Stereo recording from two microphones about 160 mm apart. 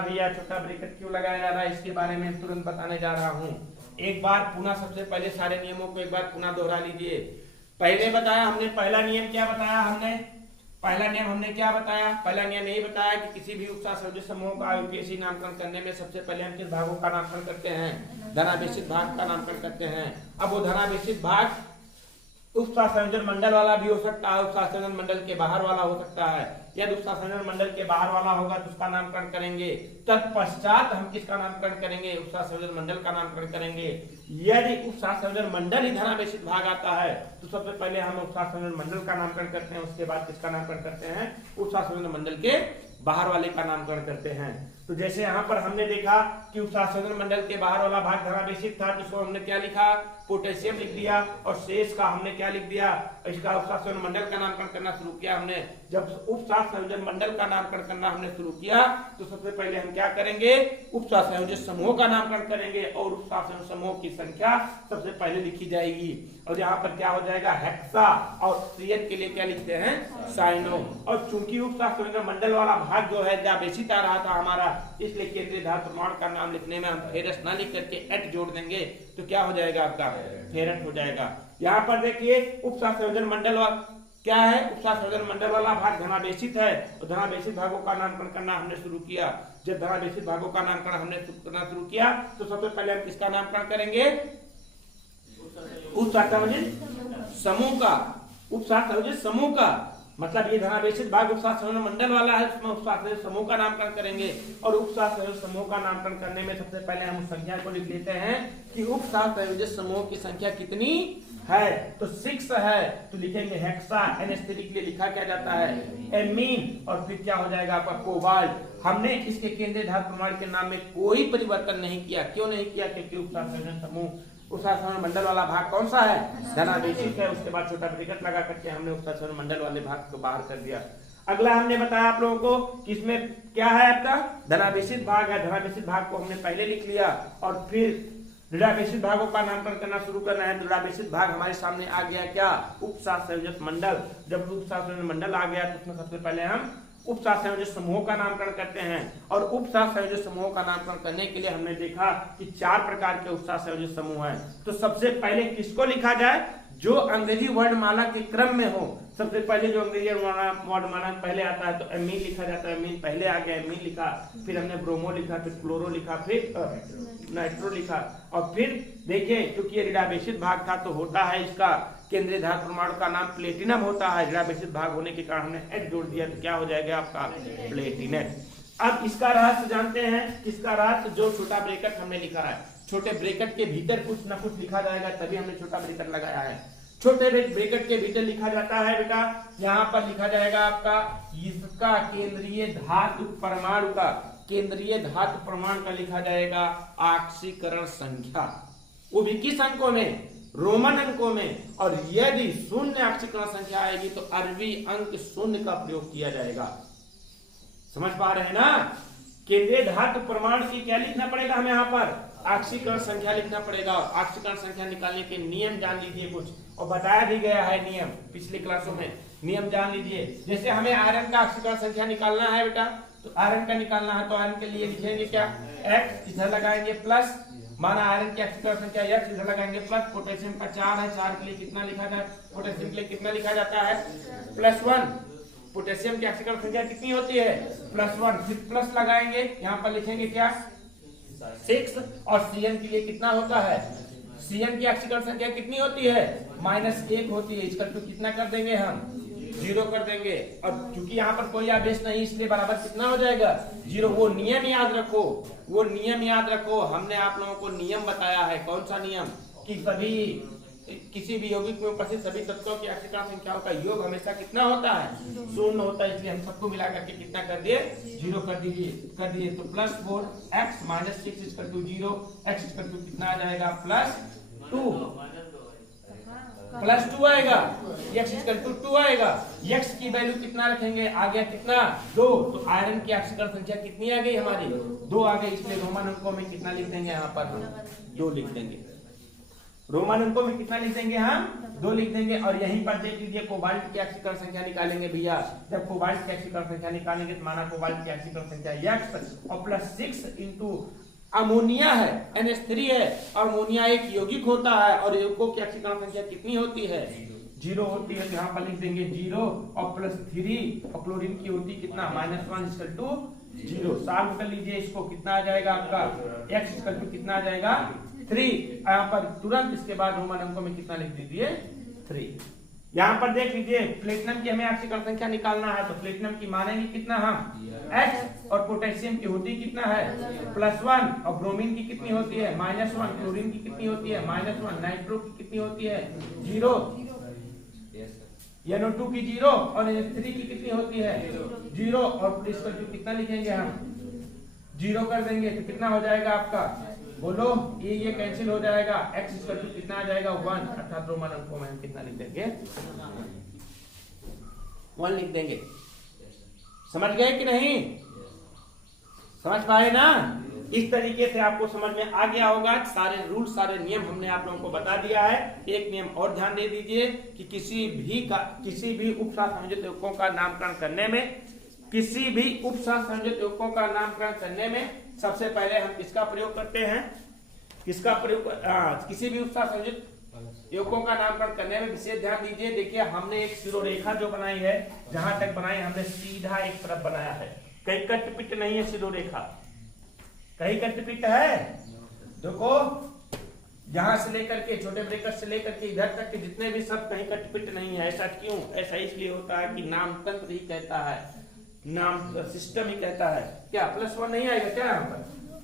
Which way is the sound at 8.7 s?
35° right (ahead or behind).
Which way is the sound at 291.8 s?
20° right (ahead or behind).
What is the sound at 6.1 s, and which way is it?
A man's voice, 45° right (ahead or behind).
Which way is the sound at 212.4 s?
30° right (ahead or behind).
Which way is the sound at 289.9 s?
30° right (ahead or behind).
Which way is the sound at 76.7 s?
40° right (ahead or behind).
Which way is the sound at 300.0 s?
20° right (ahead or behind).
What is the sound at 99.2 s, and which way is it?
A man's voice, 35° right (ahead or behind).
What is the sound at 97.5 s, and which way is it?
A man's voice, 40° right (ahead or behind).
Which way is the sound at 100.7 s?
30° right (ahead or behind).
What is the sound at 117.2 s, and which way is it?
Speech, 20° right (ahead or behind).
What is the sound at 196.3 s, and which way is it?
A man's voice, 40° right (ahead or behind).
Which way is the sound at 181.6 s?
55° right (ahead or behind).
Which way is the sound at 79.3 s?
50° right (ahead or behind).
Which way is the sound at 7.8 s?
45° right (ahead or behind).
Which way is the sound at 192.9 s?
10° right (ahead or behind).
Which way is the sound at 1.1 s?
10° right (ahead or behind).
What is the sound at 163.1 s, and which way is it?
A man's voice, 20° right (ahead or behind).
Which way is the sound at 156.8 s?
15° right (ahead or behind).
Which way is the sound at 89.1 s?
40° right (ahead or behind).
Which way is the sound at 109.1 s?
20° right (ahead or behind).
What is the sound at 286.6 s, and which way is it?
A man's voice, 20° right (ahead or behind).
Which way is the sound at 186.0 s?
25° right (ahead or behind).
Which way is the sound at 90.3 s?
40° right (ahead or behind).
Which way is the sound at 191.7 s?
25° right (ahead or behind).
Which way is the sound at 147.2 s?
Centre (ahead or behind).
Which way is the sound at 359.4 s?
30° right (ahead or behind).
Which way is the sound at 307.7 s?
20° right (ahead or behind).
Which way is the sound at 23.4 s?
30° right (ahead or behind).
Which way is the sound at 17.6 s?
35° right (ahead or behind).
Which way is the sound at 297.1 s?
15° right (ahead or behind).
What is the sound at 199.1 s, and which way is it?
A man's voice, 30° right (ahead or behind).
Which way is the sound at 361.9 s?
40° right (ahead or behind).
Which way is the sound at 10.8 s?
35° right (ahead or behind).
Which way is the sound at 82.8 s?
35° right (ahead or behind).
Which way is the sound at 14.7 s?
35° right (ahead or behind).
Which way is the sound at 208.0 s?
30° right (ahead or behind).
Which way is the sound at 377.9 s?
55° left (ahead or behind).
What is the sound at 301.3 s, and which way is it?
Speech, 25° right (ahead or behind).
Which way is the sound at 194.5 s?
25° right (ahead or behind).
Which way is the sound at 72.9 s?
40° right (ahead or behind).